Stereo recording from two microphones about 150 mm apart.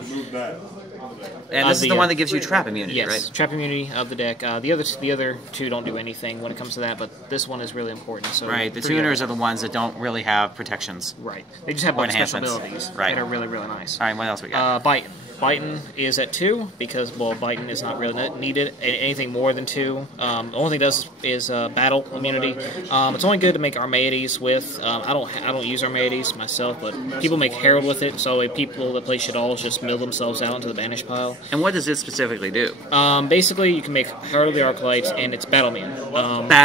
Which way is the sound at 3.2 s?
50° left (ahead or behind).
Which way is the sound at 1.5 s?
5° right (ahead or behind).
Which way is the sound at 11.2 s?
50° left (ahead or behind).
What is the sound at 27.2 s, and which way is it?
Speech, 45° left (ahead or behind).